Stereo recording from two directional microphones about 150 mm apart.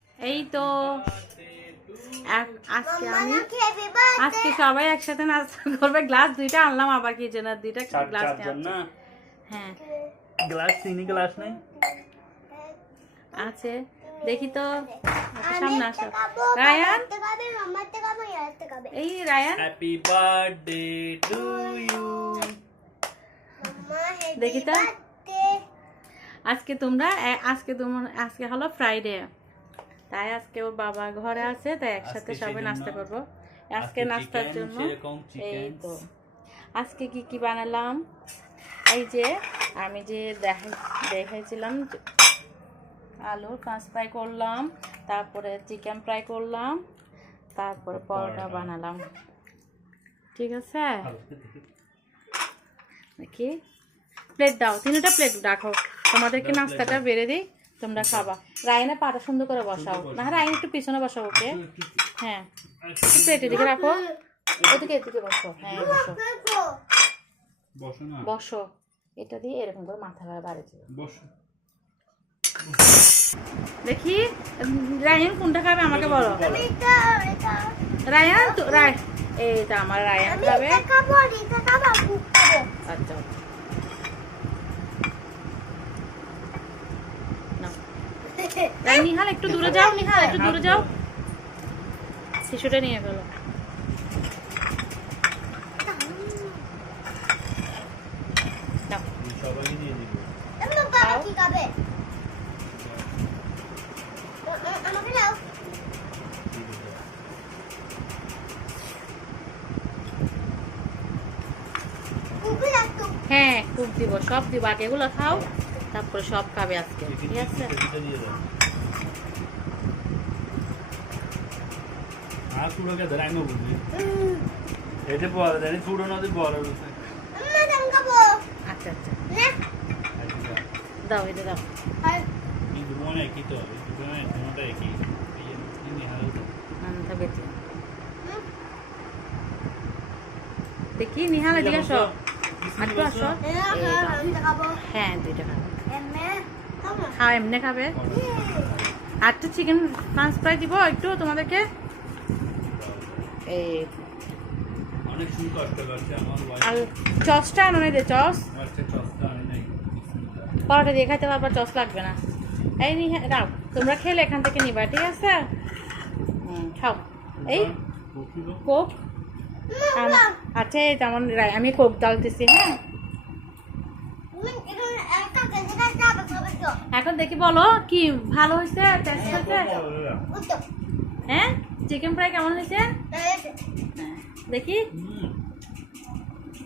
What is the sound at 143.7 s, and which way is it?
A woman's voice, centre (ahead or behind).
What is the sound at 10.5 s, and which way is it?
Cutlery, 10° right (ahead or behind).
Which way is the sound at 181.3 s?
Centre (ahead or behind).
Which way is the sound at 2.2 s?
Centre (ahead or behind).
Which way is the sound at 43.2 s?
5° left (ahead or behind).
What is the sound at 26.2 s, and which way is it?
Speech, 5° left (ahead or behind).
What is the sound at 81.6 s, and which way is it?
A child's voice, 25° right (ahead or behind).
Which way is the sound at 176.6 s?
5° left (ahead or behind).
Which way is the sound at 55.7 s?
5° right (ahead or behind).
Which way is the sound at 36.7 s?
5° right (ahead or behind).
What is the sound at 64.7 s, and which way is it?
A woman's voice, 10° left (ahead or behind).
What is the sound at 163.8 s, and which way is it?
A woman's voice, centre (ahead or behind).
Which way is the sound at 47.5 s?
5° right (ahead or behind).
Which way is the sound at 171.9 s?
5° right (ahead or behind).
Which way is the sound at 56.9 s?
Centre (ahead or behind).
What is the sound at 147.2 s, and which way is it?
A woman's voice, 10° right (ahead or behind).